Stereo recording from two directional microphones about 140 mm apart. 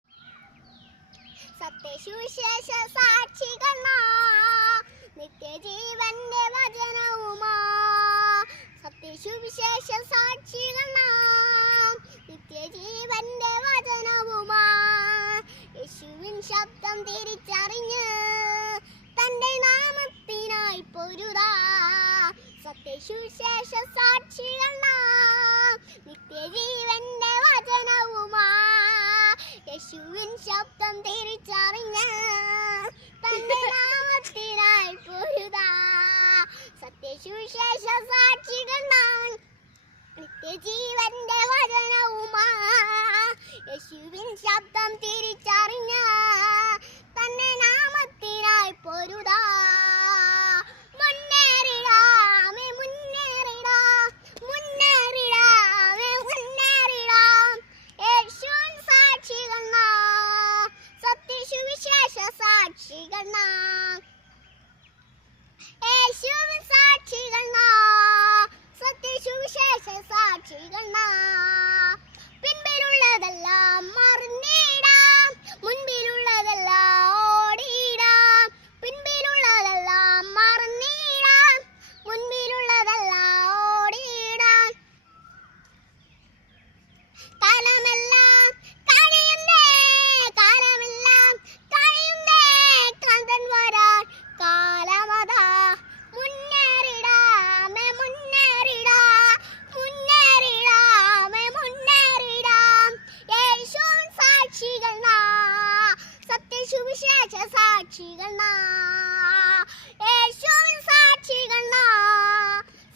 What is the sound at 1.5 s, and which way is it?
A child's voice, 40° right (ahead or behind).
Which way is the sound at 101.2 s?
35° right (ahead or behind).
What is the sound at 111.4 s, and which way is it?
Child singing, 35° right (ahead or behind).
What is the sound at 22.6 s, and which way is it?
A child's voice, 40° right (ahead or behind).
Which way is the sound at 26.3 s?
40° right (ahead or behind).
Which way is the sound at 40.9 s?
35° right (ahead or behind).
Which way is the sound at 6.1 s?
35° right (ahead or behind).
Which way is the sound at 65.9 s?
35° right (ahead or behind).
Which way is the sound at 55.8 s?
40° right (ahead or behind).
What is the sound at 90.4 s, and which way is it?
Child singing, 35° right (ahead or behind).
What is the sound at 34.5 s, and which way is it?
Child singing, 35° right (ahead or behind).